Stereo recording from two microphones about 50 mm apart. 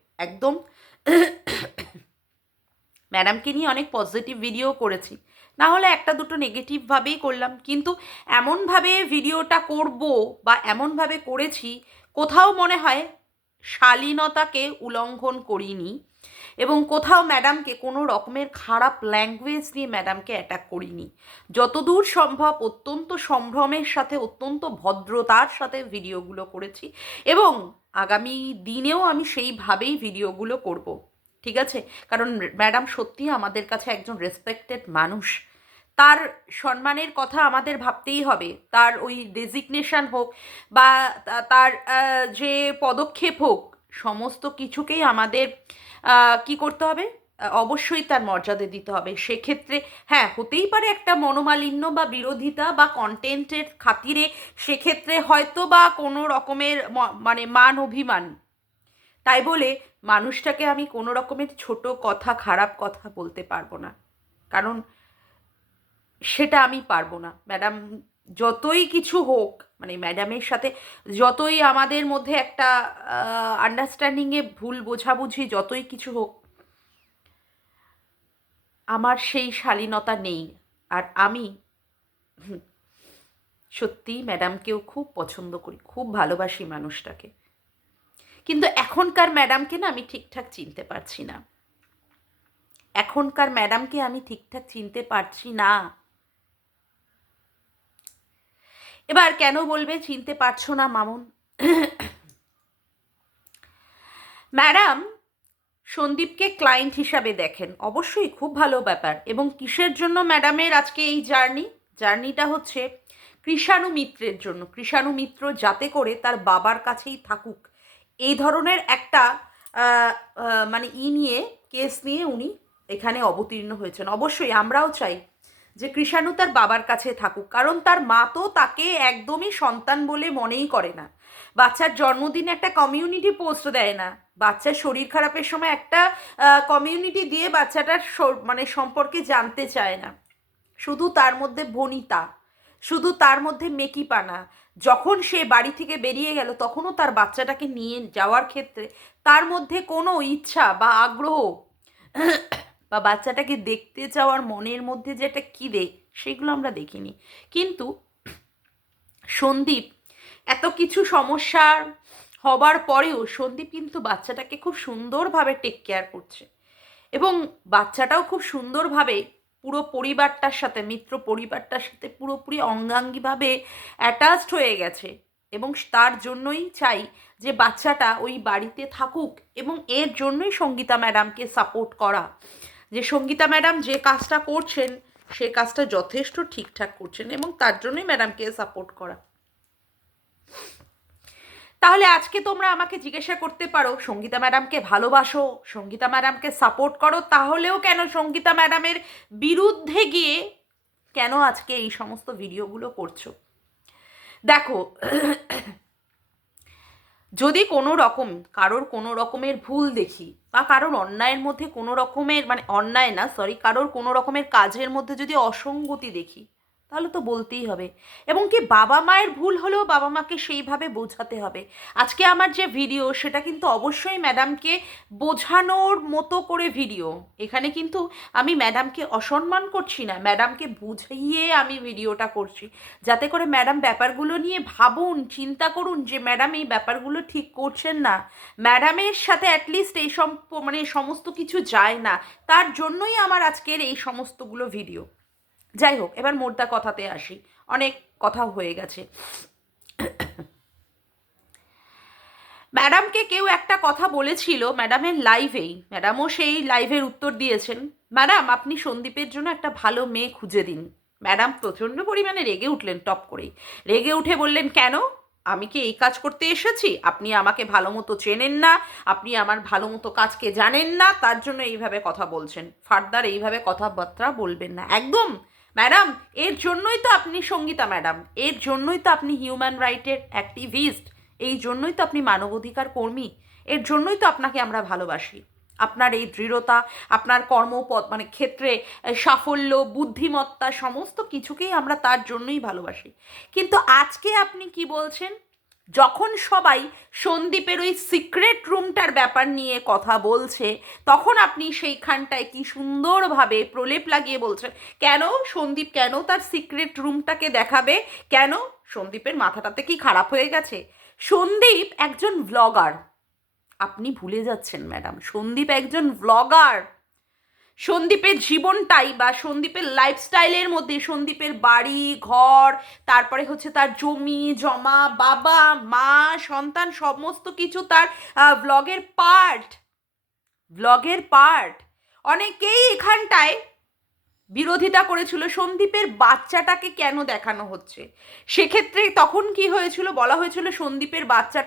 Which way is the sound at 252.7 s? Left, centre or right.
Left.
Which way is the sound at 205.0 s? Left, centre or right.
Left.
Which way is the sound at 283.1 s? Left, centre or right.
Centre.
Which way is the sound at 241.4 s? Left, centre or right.
Centre.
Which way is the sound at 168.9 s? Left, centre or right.
Left.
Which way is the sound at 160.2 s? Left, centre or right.
Left.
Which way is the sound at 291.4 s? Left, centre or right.
Left.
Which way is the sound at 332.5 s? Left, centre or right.
Left.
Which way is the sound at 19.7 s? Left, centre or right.
Left.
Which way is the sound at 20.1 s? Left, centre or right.
Centre.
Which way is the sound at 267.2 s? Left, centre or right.
Left.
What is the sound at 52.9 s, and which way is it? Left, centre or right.
A woman's voice, centre.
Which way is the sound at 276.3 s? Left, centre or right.
Left.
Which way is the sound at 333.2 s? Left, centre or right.
Left.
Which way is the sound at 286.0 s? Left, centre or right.
Left.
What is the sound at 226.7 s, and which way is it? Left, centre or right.
A woman's voice, left.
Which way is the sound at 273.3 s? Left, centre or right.
Left.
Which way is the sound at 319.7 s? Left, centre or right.
Centre.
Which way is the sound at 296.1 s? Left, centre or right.
Left.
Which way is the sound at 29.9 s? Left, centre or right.
Left.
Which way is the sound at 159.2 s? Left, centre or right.
Left.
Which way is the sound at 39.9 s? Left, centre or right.
Left.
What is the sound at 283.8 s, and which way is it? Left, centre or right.
Speech, left.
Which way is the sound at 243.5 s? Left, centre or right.
Left.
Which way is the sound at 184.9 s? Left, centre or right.
Centre.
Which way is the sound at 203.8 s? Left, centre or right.
Left.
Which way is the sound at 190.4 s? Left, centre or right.
Left.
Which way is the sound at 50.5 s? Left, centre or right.
Left.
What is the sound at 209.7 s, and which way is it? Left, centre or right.
A woman's voice, left.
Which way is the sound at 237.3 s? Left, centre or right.
Left.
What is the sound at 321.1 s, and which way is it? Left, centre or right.
A woman's voice, left.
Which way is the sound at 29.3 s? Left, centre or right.
Left.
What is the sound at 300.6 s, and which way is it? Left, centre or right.
Speech, left.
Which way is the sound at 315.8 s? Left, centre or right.
Left.